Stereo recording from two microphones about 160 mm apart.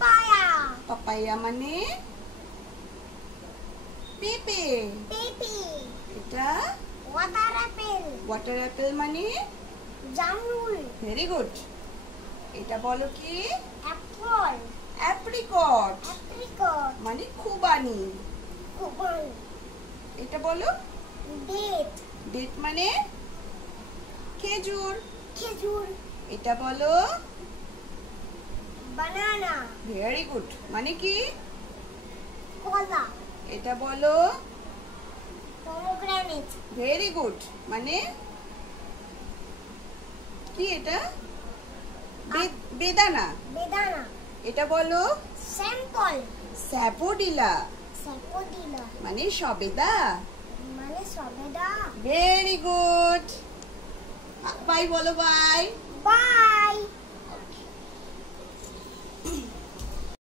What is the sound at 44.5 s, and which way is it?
A woman's voice, 35° right (ahead or behind).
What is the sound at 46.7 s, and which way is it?
A woman's voice, 30° right (ahead or behind).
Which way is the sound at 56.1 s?
15° right (ahead or behind).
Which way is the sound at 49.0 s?
30° right (ahead or behind).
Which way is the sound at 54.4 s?
45° right (ahead or behind).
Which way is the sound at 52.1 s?
45° right (ahead or behind).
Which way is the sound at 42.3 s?
40° right (ahead or behind).